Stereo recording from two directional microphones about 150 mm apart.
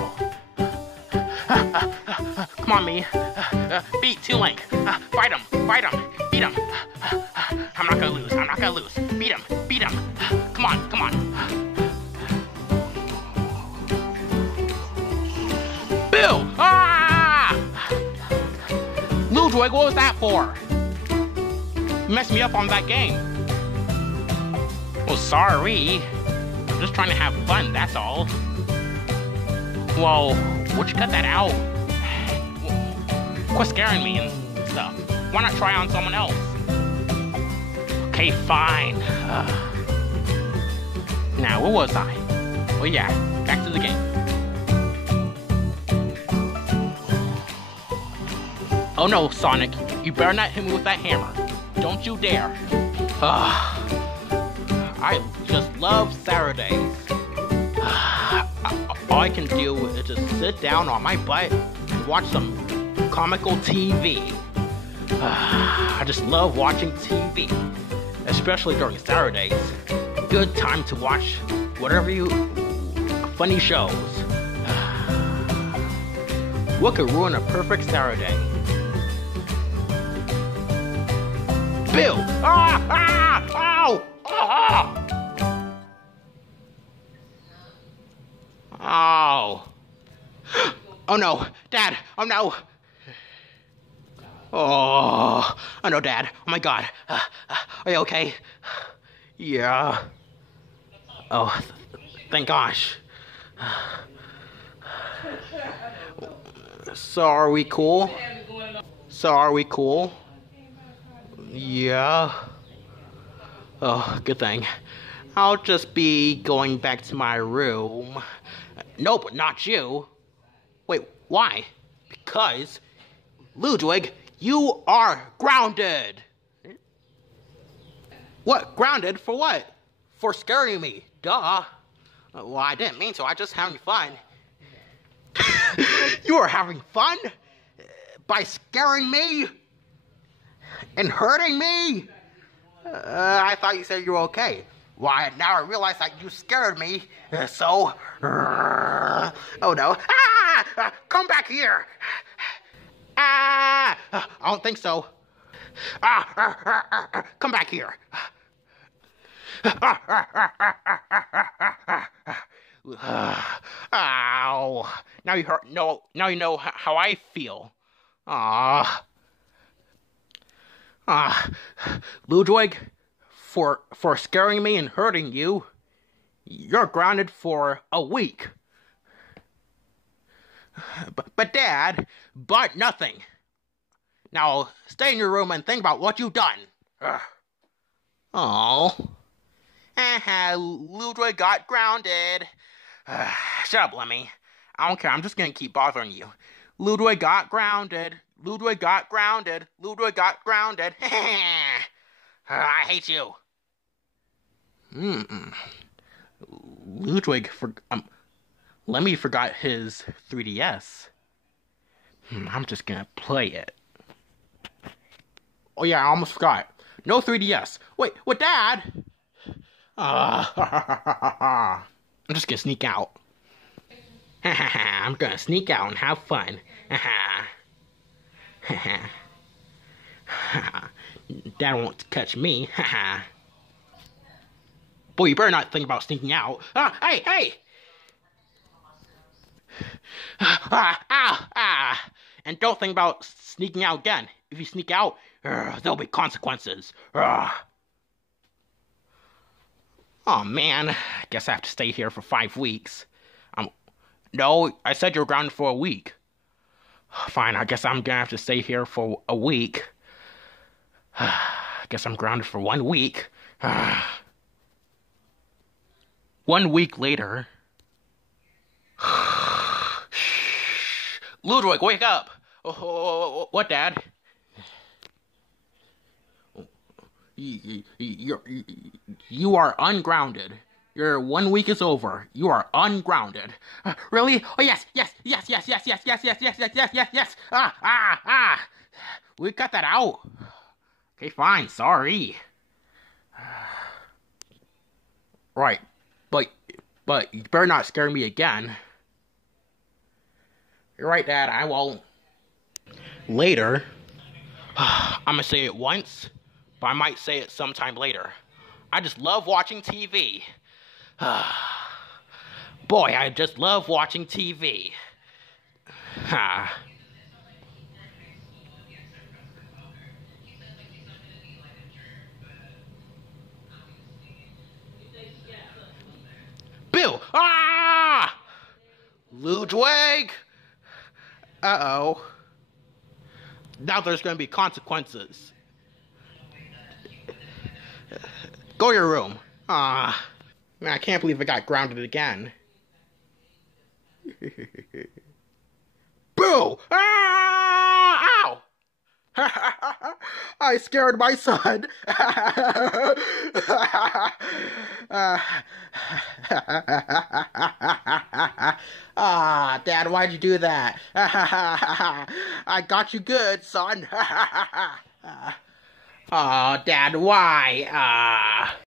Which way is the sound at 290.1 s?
25° left (ahead or behind).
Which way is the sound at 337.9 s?
10° left (ahead or behind).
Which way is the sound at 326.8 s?
10° left (ahead or behind).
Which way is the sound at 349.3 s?
20° left (ahead or behind).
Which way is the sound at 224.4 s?
10° left (ahead or behind).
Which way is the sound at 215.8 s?
30° left (ahead or behind).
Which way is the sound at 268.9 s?
10° left (ahead or behind).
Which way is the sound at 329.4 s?
10° left (ahead or behind).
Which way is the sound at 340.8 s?
10° left (ahead or behind).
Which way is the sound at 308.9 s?
15° left (ahead or behind).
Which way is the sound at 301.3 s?
20° left (ahead or behind).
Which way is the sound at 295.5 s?
20° left (ahead or behind).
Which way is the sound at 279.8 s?
20° left (ahead or behind).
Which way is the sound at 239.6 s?
10° left (ahead or behind).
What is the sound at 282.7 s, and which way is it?
Speech, 35° left (ahead or behind).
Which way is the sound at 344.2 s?
15° left (ahead or behind).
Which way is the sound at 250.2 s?
5° left (ahead or behind).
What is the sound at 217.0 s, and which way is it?
Speech, 10° left (ahead or behind).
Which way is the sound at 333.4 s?
10° left (ahead or behind).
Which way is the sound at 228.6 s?
20° left (ahead or behind).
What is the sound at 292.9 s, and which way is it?
Gasp, 30° left (ahead or behind).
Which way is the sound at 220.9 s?
30° left (ahead or behind).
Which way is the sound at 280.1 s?
30° left (ahead or behind).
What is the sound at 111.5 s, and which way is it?
Speech, 15° left (ahead or behind).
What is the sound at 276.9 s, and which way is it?
Speech, 40° left (ahead or behind).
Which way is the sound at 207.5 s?
20° left (ahead or behind).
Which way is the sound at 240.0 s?
5° right (ahead or behind).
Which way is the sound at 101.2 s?
10° left (ahead or behind).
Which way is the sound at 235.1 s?
5° left (ahead or behind).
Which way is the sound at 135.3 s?
5° left (ahead or behind).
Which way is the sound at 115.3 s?
10° left (ahead or behind).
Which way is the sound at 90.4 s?
5° left (ahead or behind).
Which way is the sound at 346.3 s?
15° left (ahead or behind).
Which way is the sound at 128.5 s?
10° left (ahead or behind).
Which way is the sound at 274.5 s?
35° left (ahead or behind).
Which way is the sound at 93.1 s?
10° left (ahead or behind).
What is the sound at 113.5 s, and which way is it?
Speech, 15° left (ahead or behind).